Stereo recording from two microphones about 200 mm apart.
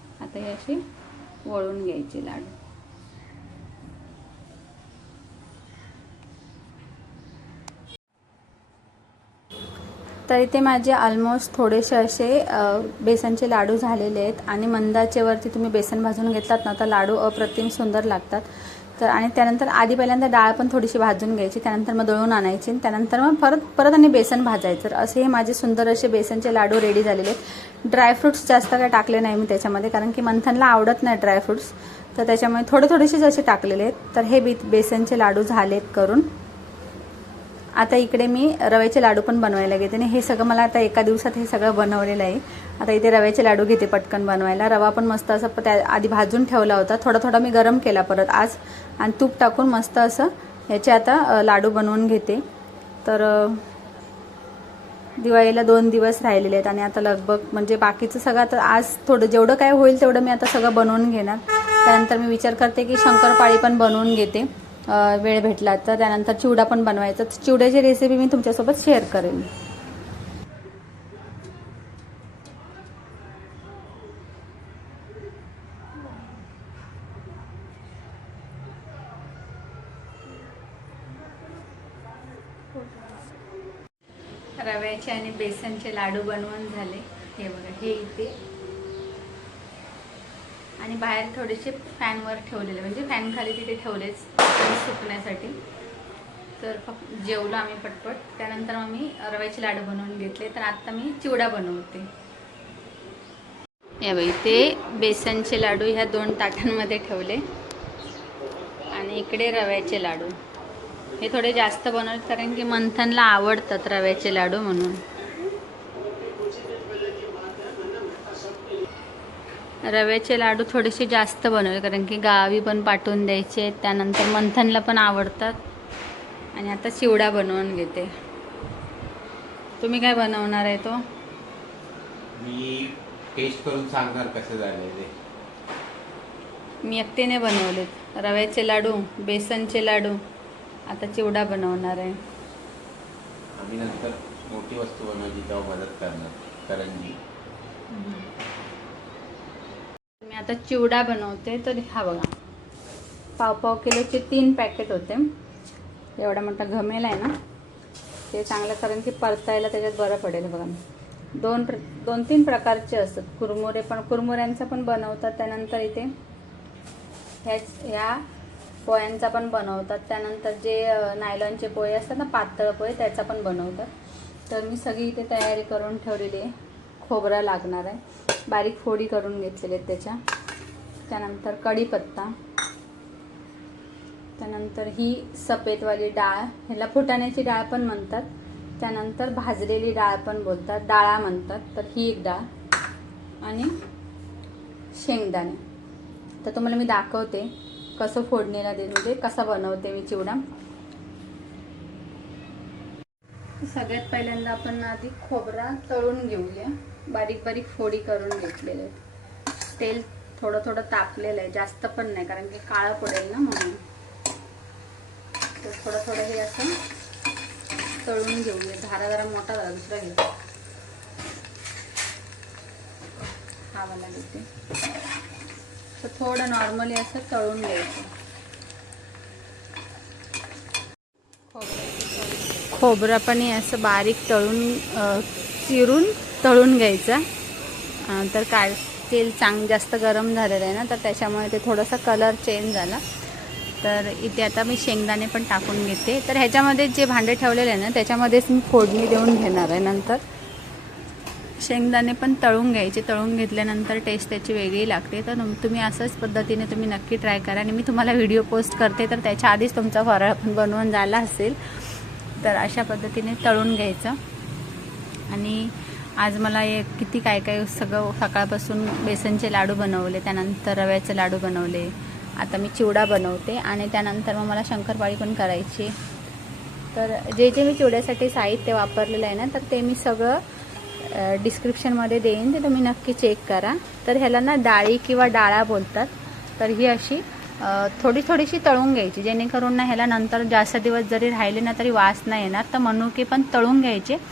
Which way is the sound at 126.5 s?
Centre (ahead or behind).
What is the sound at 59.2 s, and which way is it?
A woman's voice, 15° right (ahead or behind).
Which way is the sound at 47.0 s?
Centre (ahead or behind).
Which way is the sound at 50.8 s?
10° right (ahead or behind).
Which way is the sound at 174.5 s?
15° left (ahead or behind).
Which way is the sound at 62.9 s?
15° right (ahead or behind).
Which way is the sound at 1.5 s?
5° left (ahead or behind).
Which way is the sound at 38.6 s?
10° right (ahead or behind).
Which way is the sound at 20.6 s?
15° right (ahead or behind).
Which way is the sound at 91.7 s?
Centre (ahead or behind).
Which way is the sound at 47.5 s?
10° right (ahead or behind).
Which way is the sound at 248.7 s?
15° right (ahead or behind).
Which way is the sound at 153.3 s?
10° left (ahead or behind).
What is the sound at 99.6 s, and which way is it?
A woman's voice, 5° right (ahead or behind).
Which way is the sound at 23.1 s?
5° right (ahead or behind).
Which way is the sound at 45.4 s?
5° right (ahead or behind).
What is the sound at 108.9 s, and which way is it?
A woman's voice, centre (ahead or behind).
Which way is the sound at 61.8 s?
10° right (ahead or behind).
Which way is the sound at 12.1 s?
5° left (ahead or behind).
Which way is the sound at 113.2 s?
Centre (ahead or behind).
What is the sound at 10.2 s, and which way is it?
A woman's voice, 5° left (ahead or behind).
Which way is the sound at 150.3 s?
Centre (ahead or behind).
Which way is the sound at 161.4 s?
10° left (ahead or behind).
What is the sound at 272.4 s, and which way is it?
A woman's voice, 5° right (ahead or behind).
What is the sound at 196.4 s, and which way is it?
A woman's voice, 15° left (ahead or behind).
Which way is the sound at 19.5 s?
5° right (ahead or behind).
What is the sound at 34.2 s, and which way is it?
A woman's voice, 35° left (ahead or behind).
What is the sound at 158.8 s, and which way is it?
A woman's voice, 10° left (ahead or behind).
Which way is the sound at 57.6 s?
5° right (ahead or behind).